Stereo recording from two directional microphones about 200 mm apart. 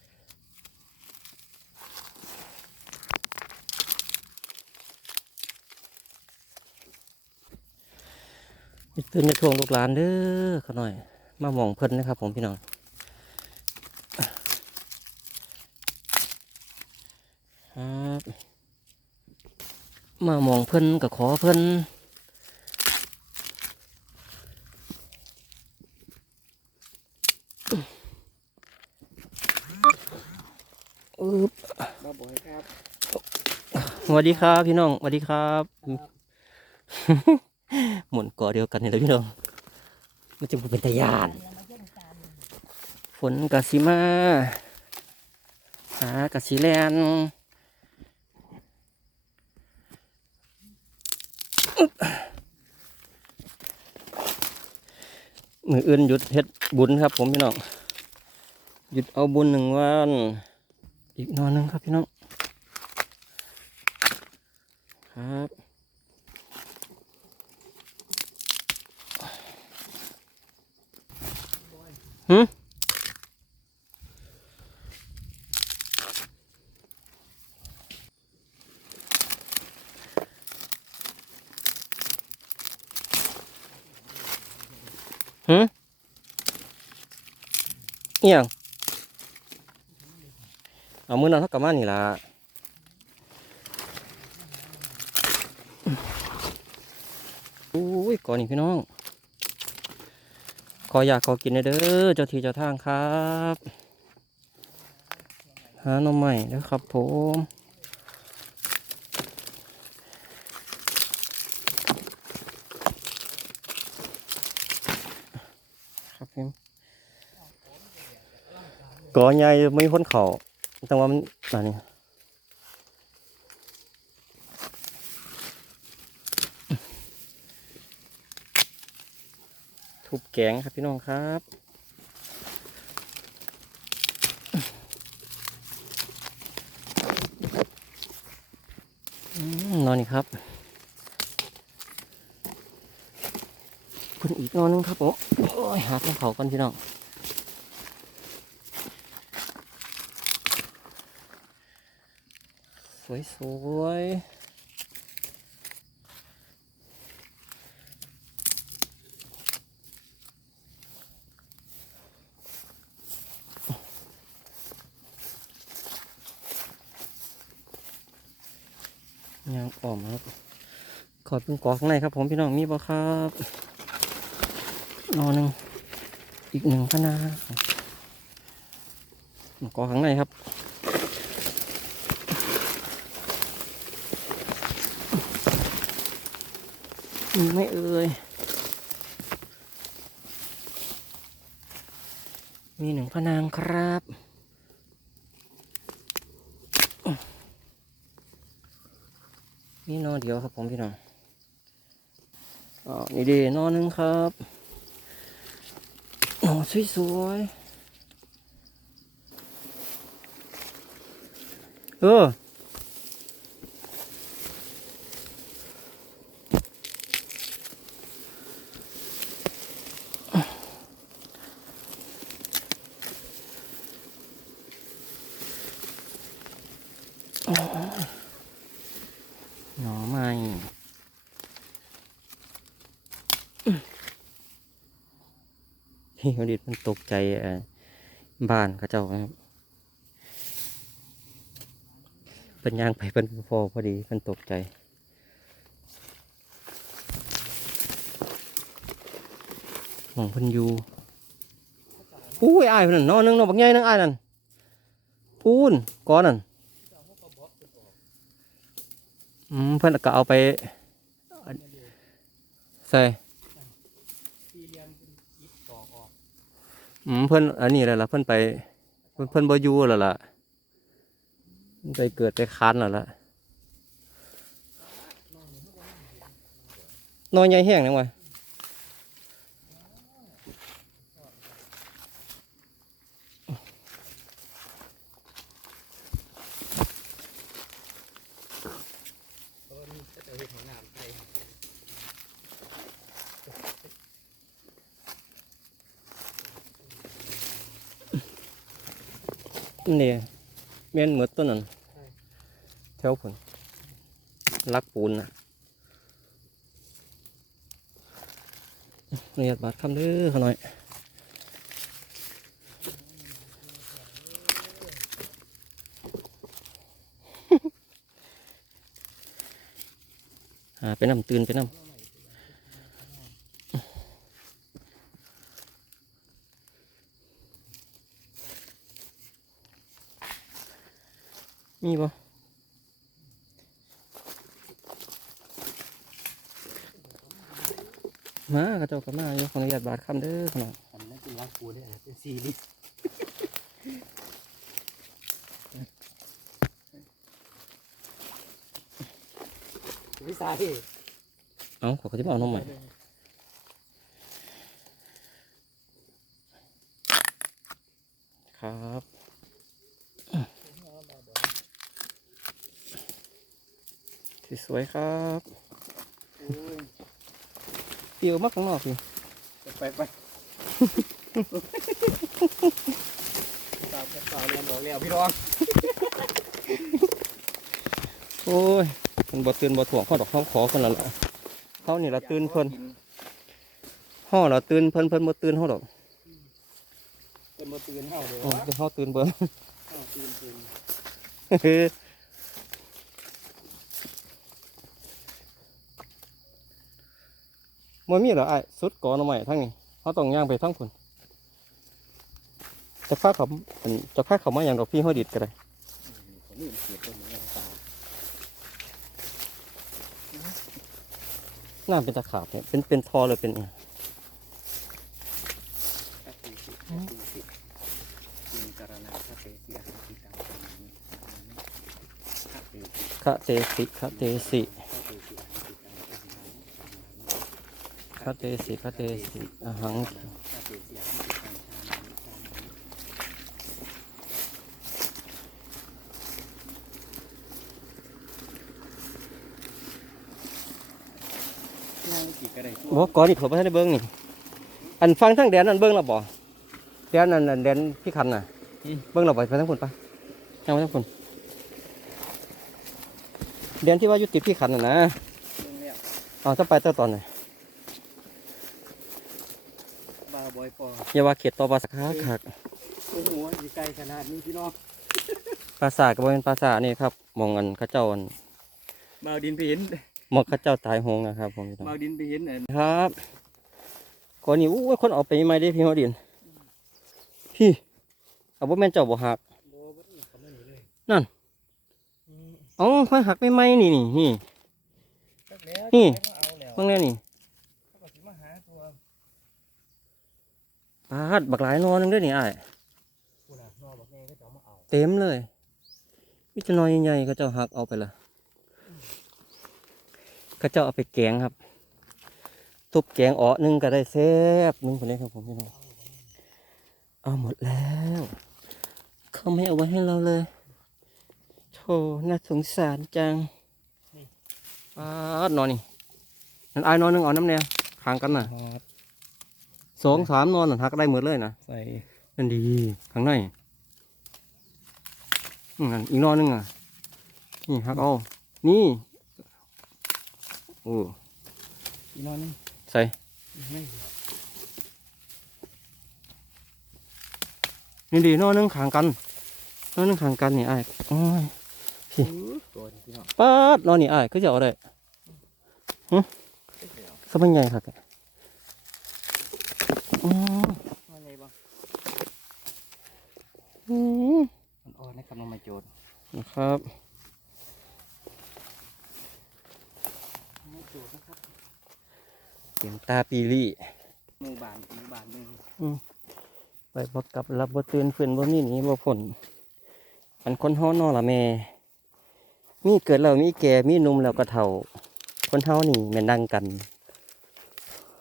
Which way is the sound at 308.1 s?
15° right (ahead or behind).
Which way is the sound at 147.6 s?
20° right (ahead or behind).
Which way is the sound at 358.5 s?
10° right (ahead or behind).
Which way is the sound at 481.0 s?
5° right (ahead or behind).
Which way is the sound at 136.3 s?
5° left (ahead or behind).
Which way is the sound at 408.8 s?
5° left (ahead or behind).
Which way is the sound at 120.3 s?
5° left (ahead or behind).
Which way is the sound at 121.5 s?
10° right (ahead or behind).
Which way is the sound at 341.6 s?
25° right (ahead or behind).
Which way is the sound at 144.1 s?
15° right (ahead or behind).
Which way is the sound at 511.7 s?
Centre (ahead or behind).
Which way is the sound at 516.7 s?
10° left (ahead or behind).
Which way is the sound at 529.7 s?
5° left (ahead or behind).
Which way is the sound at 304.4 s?
10° left (ahead or behind).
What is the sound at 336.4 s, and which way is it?
Crumpling, 15° right (ahead or behind).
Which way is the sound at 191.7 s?
10° right (ahead or behind).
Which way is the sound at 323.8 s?
20° right (ahead or behind).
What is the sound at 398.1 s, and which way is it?
Speech, 15° right (ahead or behind).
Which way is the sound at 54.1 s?
20° right (ahead or behind).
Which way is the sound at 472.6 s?
10° right (ahead or behind).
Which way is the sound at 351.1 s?
45° right (ahead or behind).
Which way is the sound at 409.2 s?
15° right (ahead or behind).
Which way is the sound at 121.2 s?
5° left (ahead or behind).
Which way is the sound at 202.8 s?
15° right (ahead or behind).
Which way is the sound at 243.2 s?
10° left (ahead or behind).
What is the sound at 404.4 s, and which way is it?
Speech, centre (ahead or behind).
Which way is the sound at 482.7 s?
10° right (ahead or behind).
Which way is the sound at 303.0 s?
25° right (ahead or behind).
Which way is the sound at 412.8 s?
10° right (ahead or behind).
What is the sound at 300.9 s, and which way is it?
Speech, 35° right (ahead or behind).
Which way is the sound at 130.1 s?
5° right (ahead or behind).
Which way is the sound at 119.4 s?
15° right (ahead or behind).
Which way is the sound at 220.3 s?
5° left (ahead or behind).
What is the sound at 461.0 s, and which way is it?
Speech, 10° right (ahead or behind).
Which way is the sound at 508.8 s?
25° right (ahead or behind).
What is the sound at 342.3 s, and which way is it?
Speech, 15° right (ahead or behind).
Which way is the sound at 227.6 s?
Centre (ahead or behind).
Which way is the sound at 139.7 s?
5° left (ahead or behind).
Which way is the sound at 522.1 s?
10° left (ahead or behind).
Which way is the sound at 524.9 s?
5° left (ahead or behind).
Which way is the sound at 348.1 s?
25° right (ahead or behind).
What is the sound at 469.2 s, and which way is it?
Speech, 60° left (ahead or behind).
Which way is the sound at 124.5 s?
15° right (ahead or behind).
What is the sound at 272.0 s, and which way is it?
Speech, 20° left (ahead or behind).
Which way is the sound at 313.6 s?
Centre (ahead or behind).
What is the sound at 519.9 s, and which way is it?
Speech, 25° left (ahead or behind).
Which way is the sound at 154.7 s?
45° right (ahead or behind).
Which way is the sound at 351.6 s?
35° right (ahead or behind).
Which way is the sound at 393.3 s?
20° right (ahead or behind).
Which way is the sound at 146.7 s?
30° right (ahead or behind).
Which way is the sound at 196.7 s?
10° left (ahead or behind).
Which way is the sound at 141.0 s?
5° left (ahead or behind).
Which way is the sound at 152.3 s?
5° right (ahead or behind).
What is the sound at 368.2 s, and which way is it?
Speech, 20° right (ahead or behind).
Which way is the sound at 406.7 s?
5° right (ahead or behind).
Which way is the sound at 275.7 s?
5° right (ahead or behind).